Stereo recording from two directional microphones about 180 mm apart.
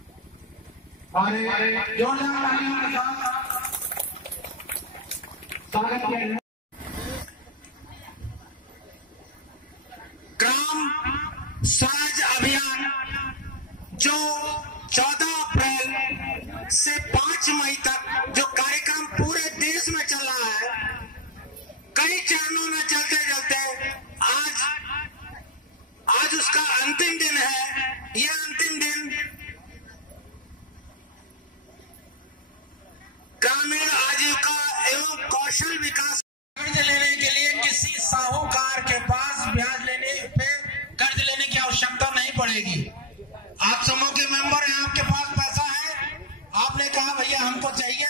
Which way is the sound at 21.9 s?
50° left (ahead or behind).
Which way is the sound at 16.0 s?
45° left (ahead or behind).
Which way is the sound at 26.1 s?
50° left (ahead or behind).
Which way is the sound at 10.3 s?
55° left (ahead or behind).